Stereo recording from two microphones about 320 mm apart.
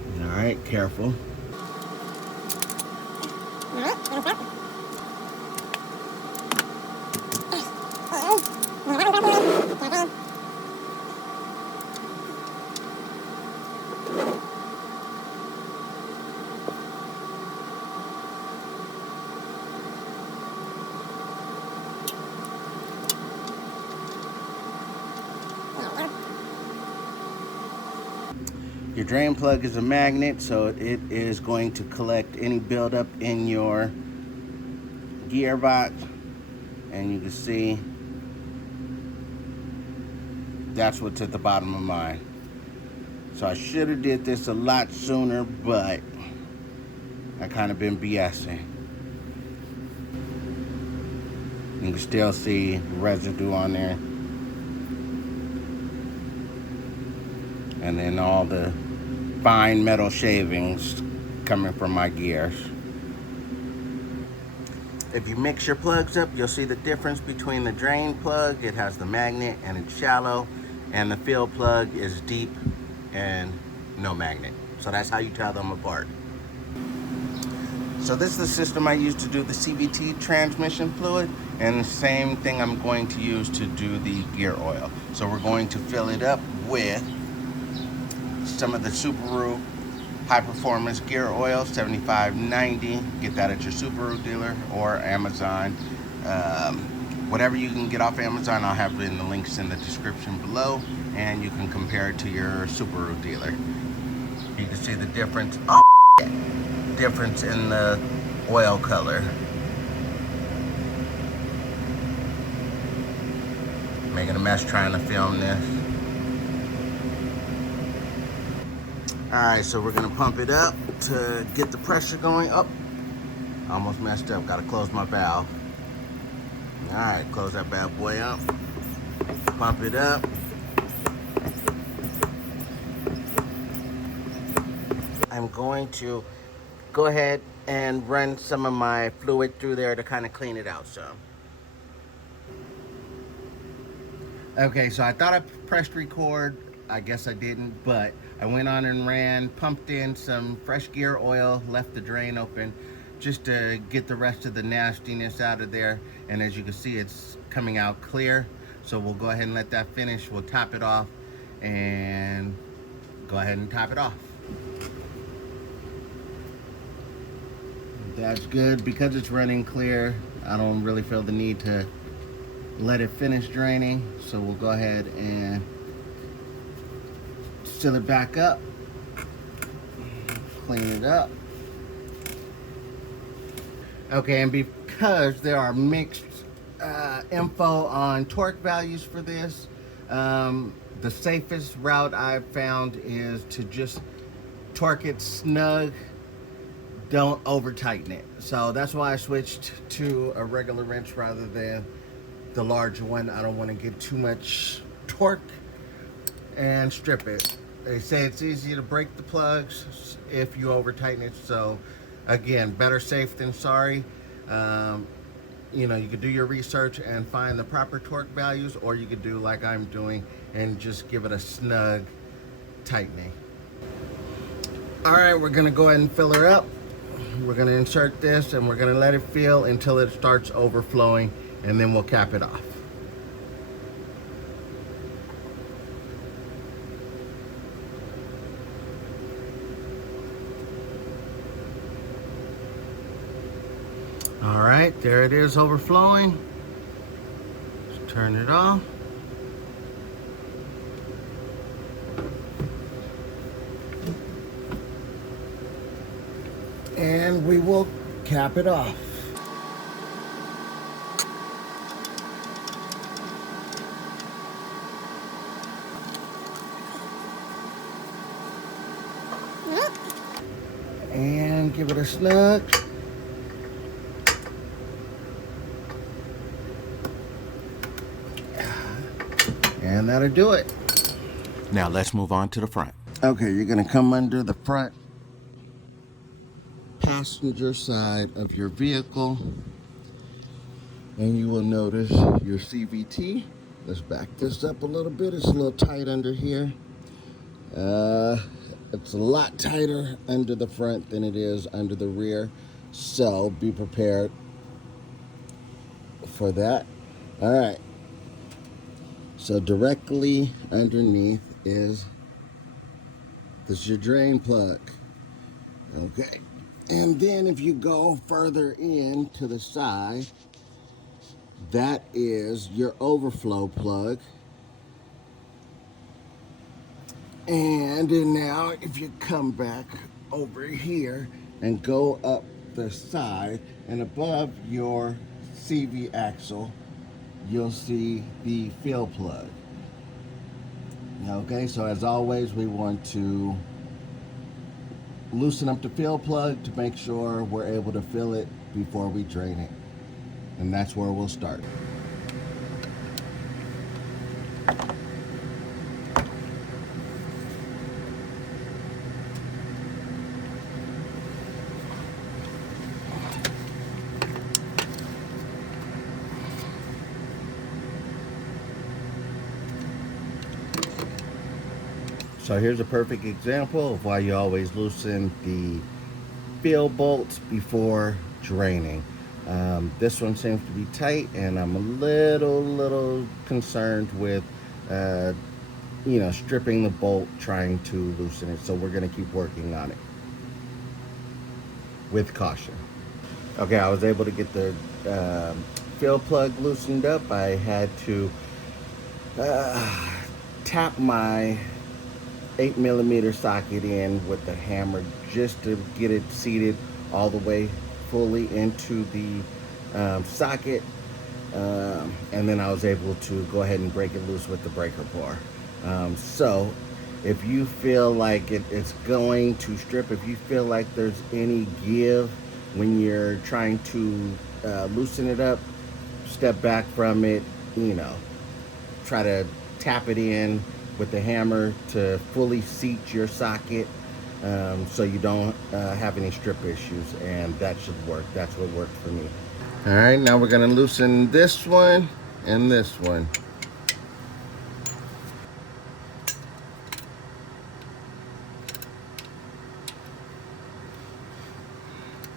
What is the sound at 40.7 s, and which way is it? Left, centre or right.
A man's voice, centre.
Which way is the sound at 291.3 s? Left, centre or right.
Centre.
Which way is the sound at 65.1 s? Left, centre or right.
Centre.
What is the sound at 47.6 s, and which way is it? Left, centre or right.
Speech, centre.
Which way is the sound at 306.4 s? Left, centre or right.
Centre.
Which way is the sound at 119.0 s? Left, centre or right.
Centre.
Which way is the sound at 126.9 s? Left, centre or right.
Centre.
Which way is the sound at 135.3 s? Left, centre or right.
Centre.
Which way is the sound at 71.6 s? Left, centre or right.
Centre.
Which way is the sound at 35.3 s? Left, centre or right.
Centre.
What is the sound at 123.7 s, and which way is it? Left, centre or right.
Speech, centre.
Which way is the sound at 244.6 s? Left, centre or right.
Right.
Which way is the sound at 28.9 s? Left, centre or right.
Centre.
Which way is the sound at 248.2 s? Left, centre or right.
Right.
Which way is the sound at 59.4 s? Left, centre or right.
Centre.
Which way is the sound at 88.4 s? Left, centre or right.
Centre.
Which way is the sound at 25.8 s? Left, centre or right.
Centre.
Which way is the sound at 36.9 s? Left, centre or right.
Centre.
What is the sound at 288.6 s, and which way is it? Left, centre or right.
Speech, centre.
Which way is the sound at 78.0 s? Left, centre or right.
Centre.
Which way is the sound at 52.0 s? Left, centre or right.
Centre.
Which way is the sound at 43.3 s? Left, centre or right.
Centre.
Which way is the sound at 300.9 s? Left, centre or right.
Centre.